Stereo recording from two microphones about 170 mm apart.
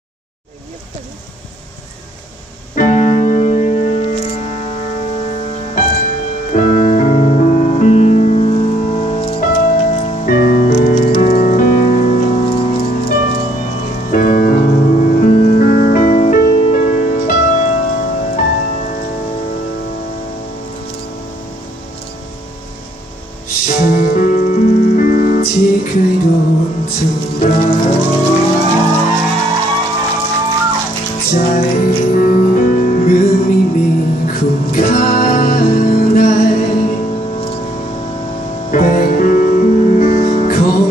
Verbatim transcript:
ฉันที่เคยโดนทำร้ายใจเหมือนไม่มีคุณค่าใดเป็น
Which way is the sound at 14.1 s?
50° left (ahead or behind).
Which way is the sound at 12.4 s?
35° left (ahead or behind).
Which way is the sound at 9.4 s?
50° left (ahead or behind).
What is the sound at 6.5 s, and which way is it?
Music, 50° left (ahead or behind).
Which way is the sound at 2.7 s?
50° left (ahead or behind).